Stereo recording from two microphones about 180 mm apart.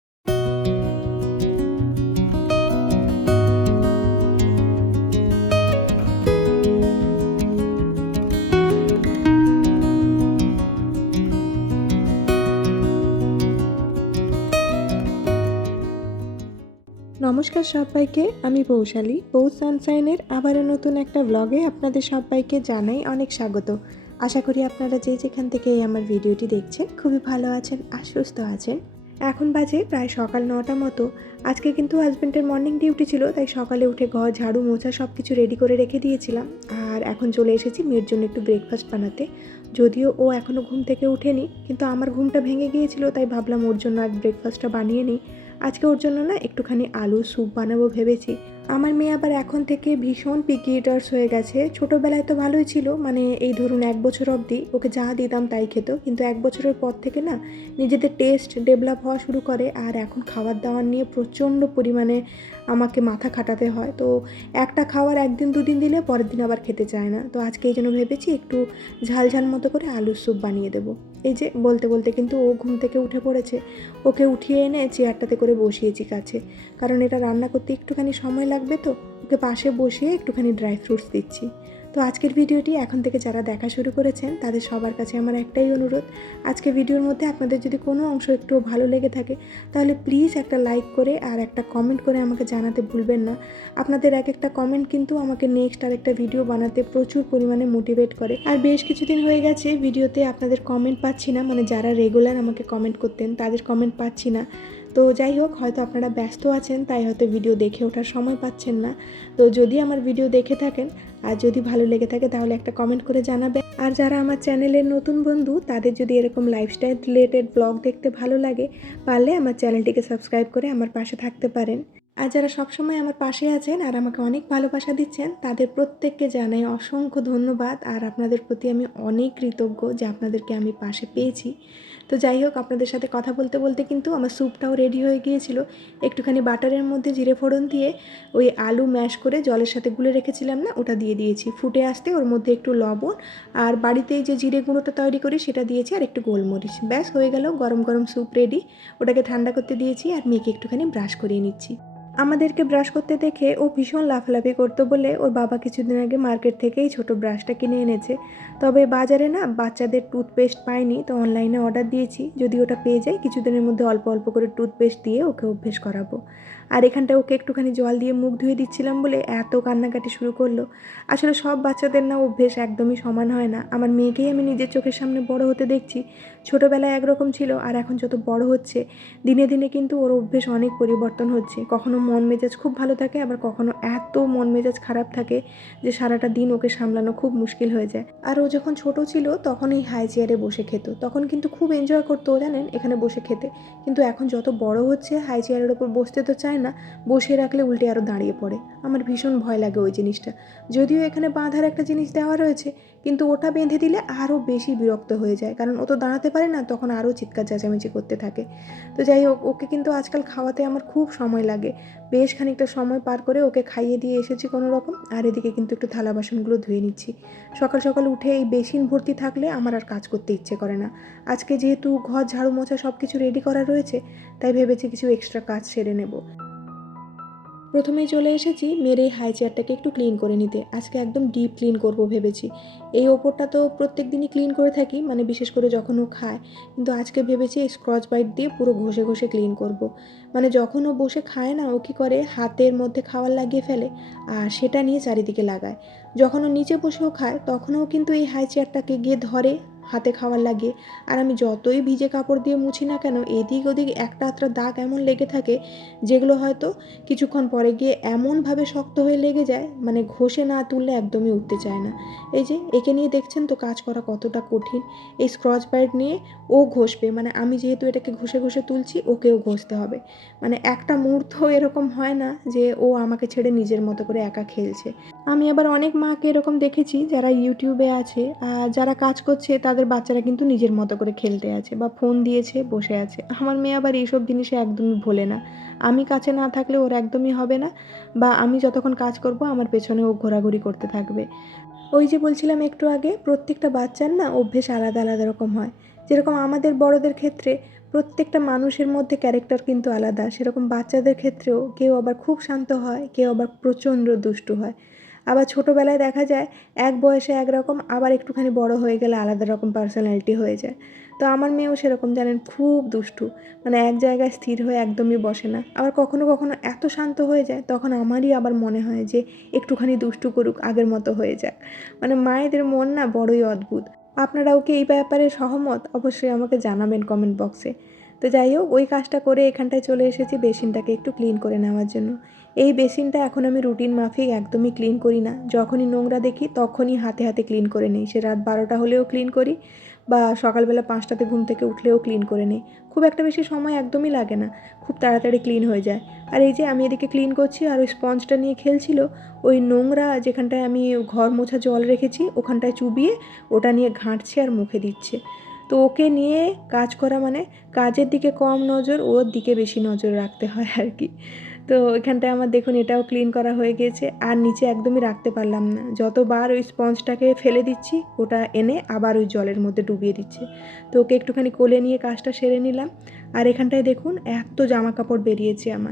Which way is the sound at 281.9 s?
25° left (ahead or behind).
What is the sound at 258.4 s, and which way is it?
Speech, 20° left (ahead or behind).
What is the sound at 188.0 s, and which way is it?
A woman's voice, 20° left (ahead or behind).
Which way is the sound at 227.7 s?
25° left (ahead or behind).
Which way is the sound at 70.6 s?
20° left (ahead or behind).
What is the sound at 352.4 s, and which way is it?
Speech, 10° left (ahead or behind).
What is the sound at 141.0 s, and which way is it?
Speech, 25° left (ahead or behind).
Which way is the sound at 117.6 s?
10° left (ahead or behind).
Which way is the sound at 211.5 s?
15° left (ahead or behind).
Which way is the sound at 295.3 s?
25° left (ahead or behind).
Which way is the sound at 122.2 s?
30° left (ahead or behind).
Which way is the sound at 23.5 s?
25° left (ahead or behind).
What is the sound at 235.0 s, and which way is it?
A woman's voice, 25° left (ahead or behind).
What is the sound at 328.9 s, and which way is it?
Speech, 15° left (ahead or behind).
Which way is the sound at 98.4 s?
40° left (ahead or behind).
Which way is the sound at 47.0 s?
15° left (ahead or behind).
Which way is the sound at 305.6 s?
10° left (ahead or behind).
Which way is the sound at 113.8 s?
15° left (ahead or behind).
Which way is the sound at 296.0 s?
15° left (ahead or behind).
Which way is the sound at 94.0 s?
25° left (ahead or behind).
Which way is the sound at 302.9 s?
10° left (ahead or behind).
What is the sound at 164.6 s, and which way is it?
A woman's voice, 15° left (ahead or behind).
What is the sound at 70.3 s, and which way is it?
Speech, 40° left (ahead or behind).